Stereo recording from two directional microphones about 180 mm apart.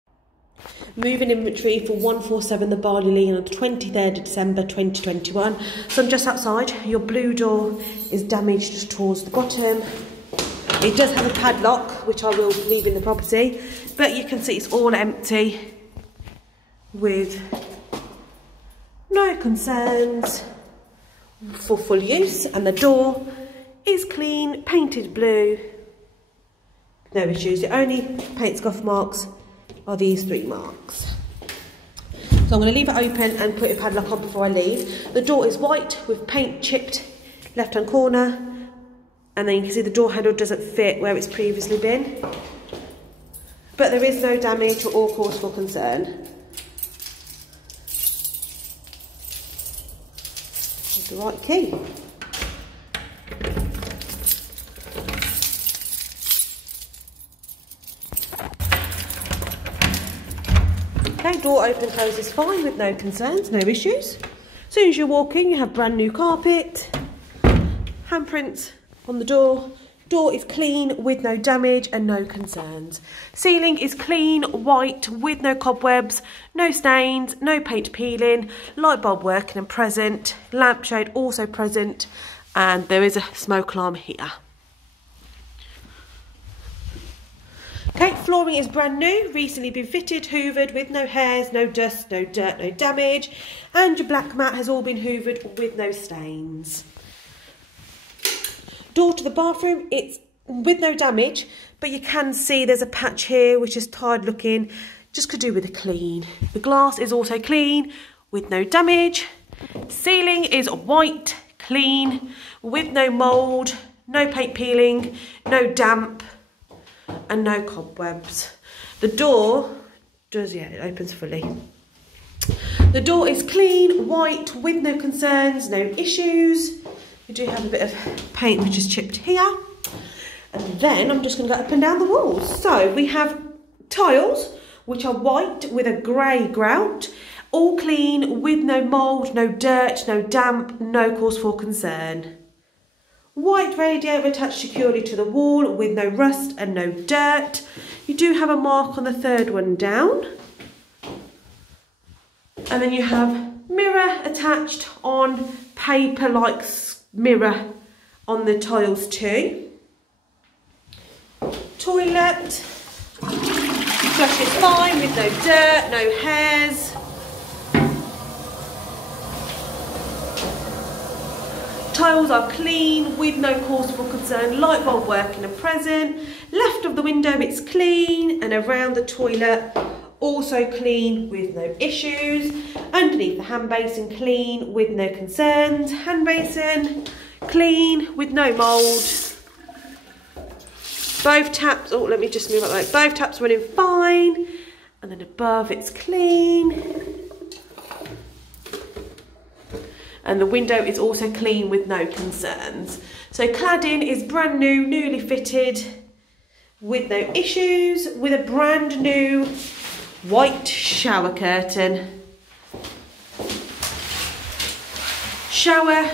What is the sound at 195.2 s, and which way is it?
Speech, 10° right (ahead or behind).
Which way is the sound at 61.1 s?
15° right (ahead or behind).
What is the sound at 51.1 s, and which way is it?
Speech, 20° right (ahead or behind).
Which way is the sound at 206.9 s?
5° left (ahead or behind).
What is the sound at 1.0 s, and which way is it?
A woman's voice, 25° right (ahead or behind).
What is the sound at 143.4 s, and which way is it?
A woman's voice, centre (ahead or behind).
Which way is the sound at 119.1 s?
15° right (ahead or behind).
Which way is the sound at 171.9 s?
Centre (ahead or behind).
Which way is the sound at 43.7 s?
15° right (ahead or behind).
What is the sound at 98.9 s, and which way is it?
A woman's voice, 35° right (ahead or behind).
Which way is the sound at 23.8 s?
15° left (ahead or behind).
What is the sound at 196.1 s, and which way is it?
Speech, 20° right (ahead or behind).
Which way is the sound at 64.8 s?
10° left (ahead or behind).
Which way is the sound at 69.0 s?
25° right (ahead or behind).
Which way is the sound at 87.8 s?
5° left (ahead or behind).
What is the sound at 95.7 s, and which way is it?
A woman's voice, 40° left (ahead or behind).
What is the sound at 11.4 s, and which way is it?
A woman's voice, 15° right (ahead or behind).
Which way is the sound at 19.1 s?
15° right (ahead or behind).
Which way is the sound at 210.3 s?
Centre (ahead or behind).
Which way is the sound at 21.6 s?
25° right (ahead or behind).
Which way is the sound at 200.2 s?
5° right (ahead or behind).